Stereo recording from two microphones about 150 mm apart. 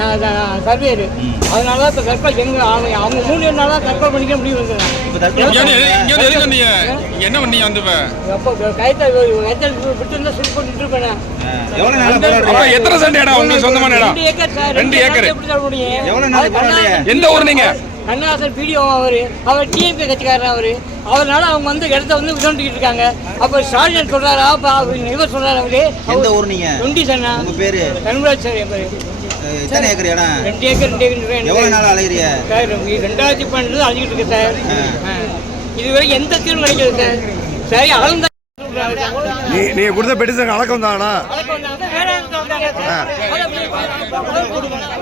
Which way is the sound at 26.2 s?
70° right (ahead or behind).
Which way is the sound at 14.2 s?
40° left (ahead or behind).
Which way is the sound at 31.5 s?
75° right (ahead or behind).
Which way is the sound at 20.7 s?
Centre (ahead or behind).